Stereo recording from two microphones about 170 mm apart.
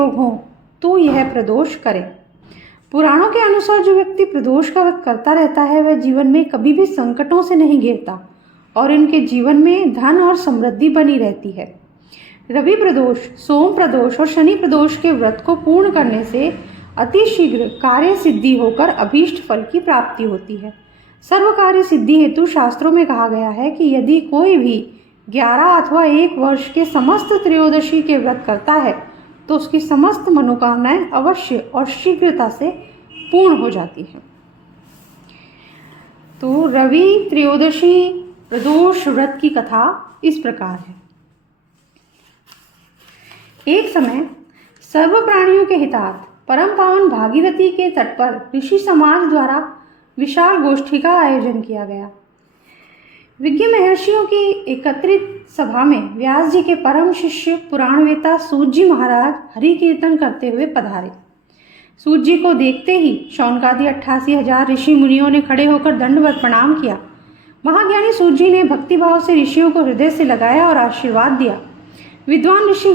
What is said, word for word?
हो तो यह प्रदोष करे। पुराणों के अनुसार जो व्यक्ति प्रदोष का व्रत करता रहता है वह जीवन में कभी भी संकटों से नहीं घिरता और इनके जीवन में धन और समृद्धि बनी रहती है। रवि प्रदोष, सोम प्रदोष और शनि प्रदोष के व्रत को पूर्ण करने से अति शीघ्र कार्य सिद्धि होकर अभीष्ट फल की प्राप्ति होती है। सर्व कार्य सिद्धि हेतु शास्त्रों में कहा गया है कि यदि कोई भी ग्यारह अथवा एक वर्ष के समस्त त्रयोदशी के व्रत करता है तो उसकी समस्त मनोकामनाएं अवश्य और शीघ्रता से पूर्ण हो जाती हैं। तो रवि त्रयोदशी प्रदोष व्रत की कथा इस प्रकार है। एक समय सर्व प्राणियों के हितार्थ परम पावन भागीरथी के तट पर ऋषि समाज द्वारा विशाल गोष्ठी का आयोजन किया गया। विज्ञ महर्षियों की एकत्रित सभा में व्यास जी के परम शिष्य पुराणवेता सूत जी महाराज हरि कीर्तन करते हुए पधारे। सूत जी को देखते ही शौनकादि अट्ठासी हजार ऋषि मुनियों ने खड़े होकर दंडवत प्रणाम किया। महाज्ञानी सूत जी ने भक्तिभाव से ऋषियों को हृदय से लगाया और आशीर्वाद दिया। विद्वान ऋषि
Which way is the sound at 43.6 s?
50° right (ahead or behind).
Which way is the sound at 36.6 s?
35° right (ahead or behind).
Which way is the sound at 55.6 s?
40° right (ahead or behind).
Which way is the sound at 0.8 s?
35° right (ahead or behind).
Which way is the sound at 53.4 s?
45° right (ahead or behind).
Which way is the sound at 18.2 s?
40° right (ahead or behind).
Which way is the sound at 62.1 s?
45° right (ahead or behind).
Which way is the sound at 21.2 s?
40° right (ahead or behind).